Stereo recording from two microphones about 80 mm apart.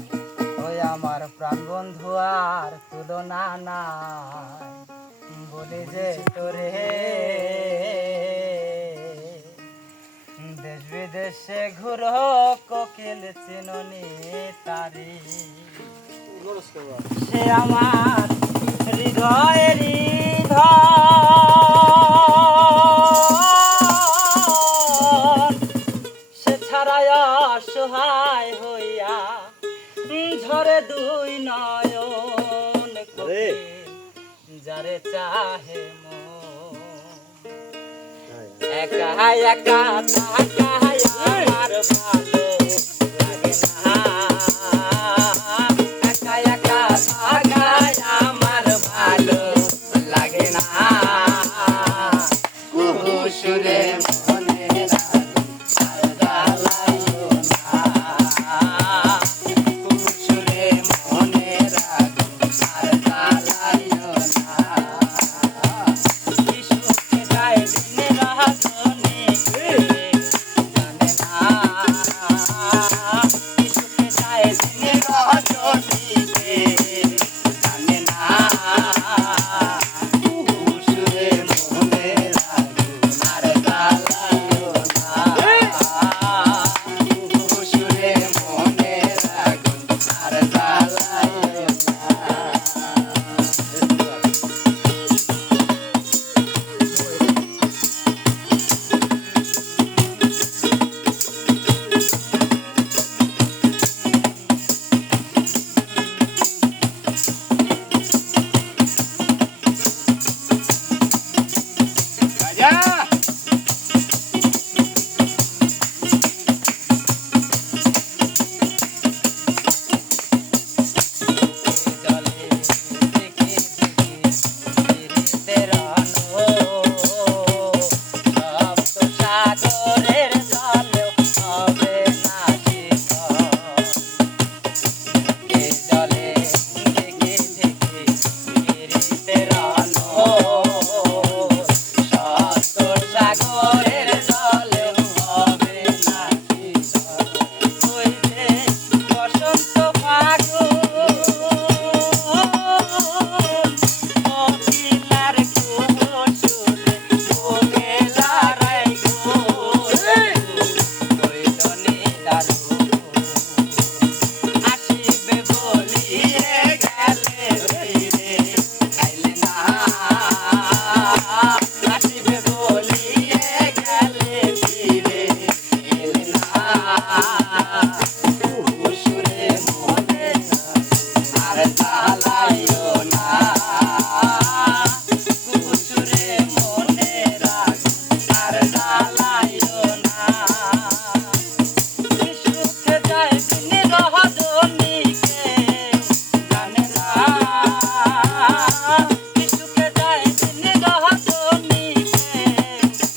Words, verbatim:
ওই আমার প্রাণ বন্ধু আর তুলনা নাই বলে যে তোরে দেশ বিদেশে ঘুরো কোকিল চিননি তারি সে আমার হৃদয়ের সে ছাড়াই অসহায় হইয়া ঝরে দুই নয়ন যারে চাহে মন একা একা থাকা আমার ভালো লাগে না একা একা থাকা আমার ভালো লাগে না কুহু সুরে মনে জ্বালাইও না কুহু সুরে মনে জ্বালাইও না কি সুখে যায় দিনে রাতনে জানে না কি সুখে যায় দিনে রাতনে জানে না কুহু সুরে মনে আর জ্বালাইও না কুহু সুরে মনে আর জ্বালাইও না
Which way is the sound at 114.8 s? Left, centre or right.
Right.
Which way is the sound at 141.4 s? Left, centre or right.
Centre.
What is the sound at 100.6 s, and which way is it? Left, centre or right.
Music, centre.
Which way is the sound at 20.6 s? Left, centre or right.
Left.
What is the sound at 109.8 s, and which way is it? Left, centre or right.
Music, centre.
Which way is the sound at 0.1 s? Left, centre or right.
Left.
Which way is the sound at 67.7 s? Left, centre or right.
Centre.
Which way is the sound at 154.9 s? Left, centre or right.
Centre.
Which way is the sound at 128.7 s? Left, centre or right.
Centre.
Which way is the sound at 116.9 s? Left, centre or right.
Right.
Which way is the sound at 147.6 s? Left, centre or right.
Centre.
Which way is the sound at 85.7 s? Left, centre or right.
Centre.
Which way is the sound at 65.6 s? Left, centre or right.
Centre.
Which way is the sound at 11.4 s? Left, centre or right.
Left.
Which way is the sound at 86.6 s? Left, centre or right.
Centre.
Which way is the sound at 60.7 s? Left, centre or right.
Right.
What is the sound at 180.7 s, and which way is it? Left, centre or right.
Music, centre.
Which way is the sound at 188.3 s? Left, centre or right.
Centre.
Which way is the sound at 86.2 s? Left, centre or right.
Centre.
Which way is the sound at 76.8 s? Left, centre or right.
Centre.